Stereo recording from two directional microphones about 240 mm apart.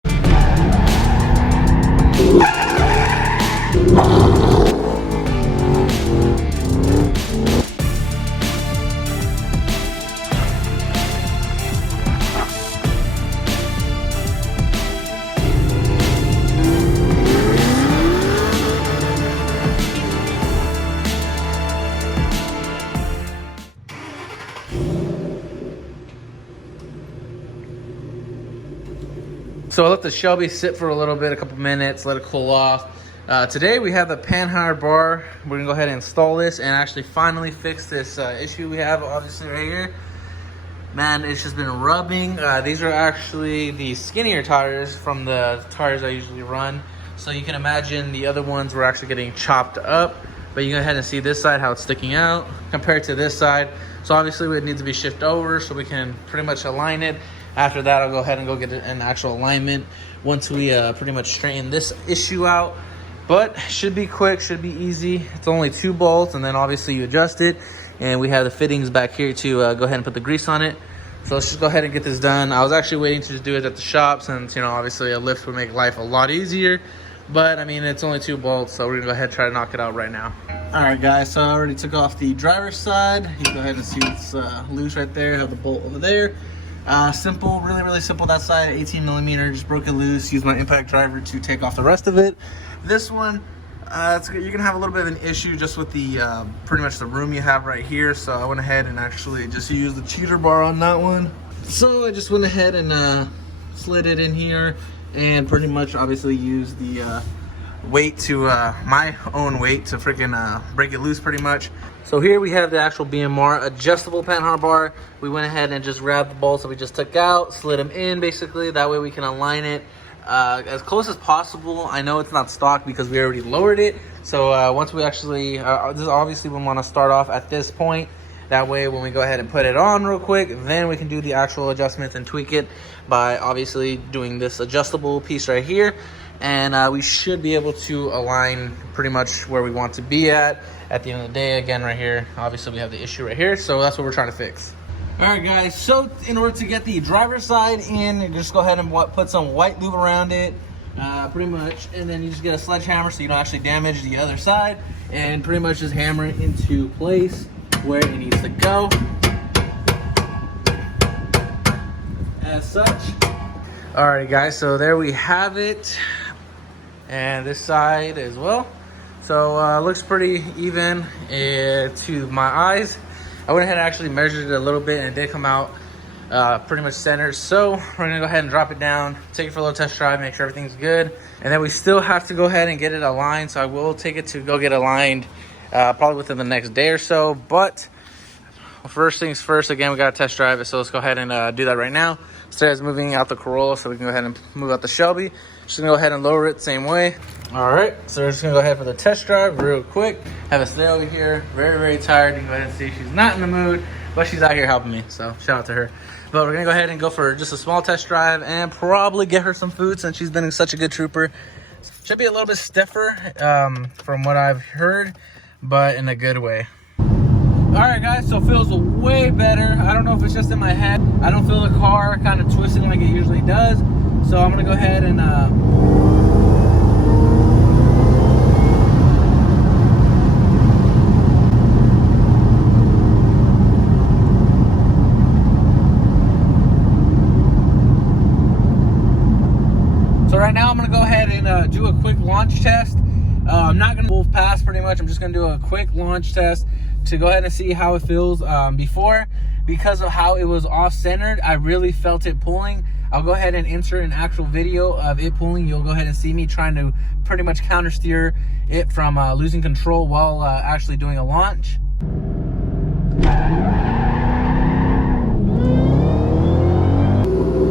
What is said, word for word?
So I let the Shelby sit for a little bit, a couple minutes, let it cool off. Uh, today we have the Panhard bar. We're gonna go ahead and install this and actually finally fix this uh, issue we have obviously right here. Man, it's just been rubbing. Uh, these are actually the skinnier tires from the tires I usually run. So you can imagine the other ones were actually getting chopped up. But you go ahead and see this side, how it's sticking out compared to this side. So obviously it needs to be shifted over so we can pretty much align it. After that, I'll go ahead and go get an actual alignment once we uh, pretty much straighten this issue out. But should be quick, should be easy. It's only two bolts, and then obviously you adjust it. And we have the fittings back here to uh, go ahead and put the grease on it. So let's just go ahead and get this done. I was actually waiting to just do it at the shop since, you know, obviously a lift would make life a lot easier. But, I mean, it's only two bolts, so we're going to go ahead and try to knock it out right now. All right, guys, so I already took off the driver's side. You can go ahead and see it's uh, loose right there. I have the bolt over there. Uh, simple, really, really simple. That side, eighteen millimeter, just broke it loose. Use my impact driver to take off the rest of it. This one, uh, it's, you're gonna have a little bit of an issue just with the uh, pretty much the room you have right here. So I went ahead and actually just used the cheater bar on that one. So I just went ahead and uh, slid it in here and pretty much obviously used the uh, weight to uh, my own weight to freaking uh, break it loose pretty much. So here we have the actual B M R adjustable Panhard bar. We went ahead and just grabbed the bolts that we just took out, slid them in basically. That way we can align it uh, as close as possible. I know it's not stock because we already lowered it. So uh, once we actually, uh, this is obviously we want to start off at this point. That way when we go ahead and put it on real quick, then we can do the actual adjustments and tweak it by obviously doing this adjustable piece right here. And uh, we should be able to align pretty much where we want to be at at the end of the day. Again, right here, obviously we have the issue right here, so that's what we're trying to fix. All right, guys, so in order to get the driver's side in, just go ahead and put some white lube around it, uh, pretty much, and then you just get a sledgehammer so you don't actually damage the other side, and pretty much just hammer it into place where it needs to go. As such. All right, guys, so there we have it. And this side as well. So uh looks pretty even uh, to my eyes. I went ahead and actually measured it a little bit and it did come out uh pretty much centered. So we're gonna go ahead and drop it down, take it for a little test drive, make sure everything's good, and then we still have to go ahead and get it aligned. So I will take it to go get aligned uh probably within the next day or so. But first things first, again, we gotta test drive it, so let's go ahead and uh do that right now. Sarah's moving out the Corolla, so we can go ahead and move out the Shelby. Just gonna go ahead and lower it same way. All right, so we're just gonna go ahead for the test drive real quick. Have a stay over here, very, very tired. You can go ahead and see she's not in the mood, but she's out here helping me, so shout out to her. But we're gonna go ahead and go for just a small test drive and probably get her some food since she's been such a good trooper. Should be a little bit stiffer um, from what I've heard, but in a good way. All right, guys, so it feels way better. I don't know if it's just in my head. I don't feel the car kind of twisting like it usually does. So I'm gonna go ahead and uh, so right now I'm gonna go ahead and uh, do a quick launch test. Uh, I'm not gonna move past pretty much. I'm just gonna do a quick launch test to go ahead and see how it feels. Um, before, because of how it was off-centered, I really felt it pulling. I'll go ahead and insert an actual video of it pulling. You'll go ahead and see me trying to pretty much counter steer it from uh, losing control while uh, actually doing a launch.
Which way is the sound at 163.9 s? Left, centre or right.
Centre.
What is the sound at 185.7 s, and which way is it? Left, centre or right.
Speech, centre.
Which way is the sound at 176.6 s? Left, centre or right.
Centre.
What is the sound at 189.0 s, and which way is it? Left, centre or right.
Speech, centre.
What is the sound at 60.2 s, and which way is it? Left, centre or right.
Speech, left.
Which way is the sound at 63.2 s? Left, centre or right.
Centre.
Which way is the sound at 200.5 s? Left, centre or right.
Centre.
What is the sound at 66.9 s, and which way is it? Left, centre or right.
A man's voice, centre.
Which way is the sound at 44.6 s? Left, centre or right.
Centre.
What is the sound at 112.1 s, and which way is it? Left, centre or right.
A man's voice, centre.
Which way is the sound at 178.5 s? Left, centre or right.
Centre.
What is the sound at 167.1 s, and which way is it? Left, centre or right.
Speech, centre.